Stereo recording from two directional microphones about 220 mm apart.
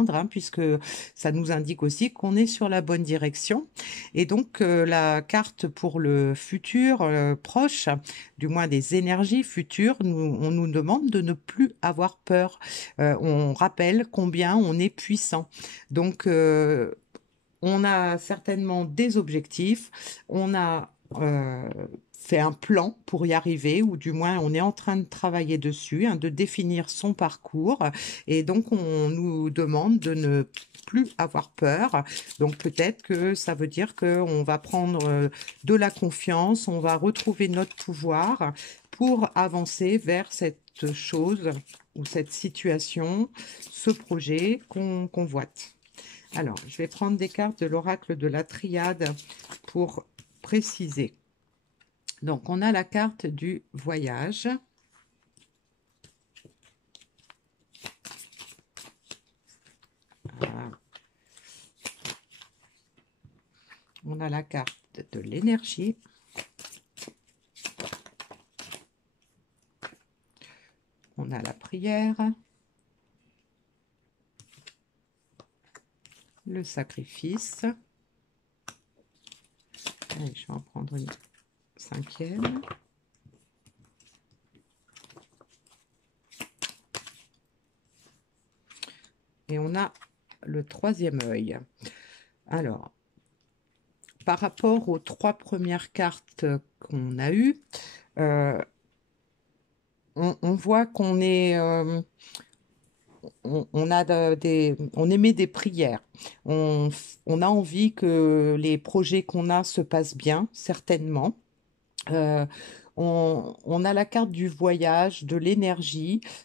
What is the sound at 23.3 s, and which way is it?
Speech, 35° left (ahead or behind).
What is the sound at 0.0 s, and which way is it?
Speech, 35° left (ahead or behind).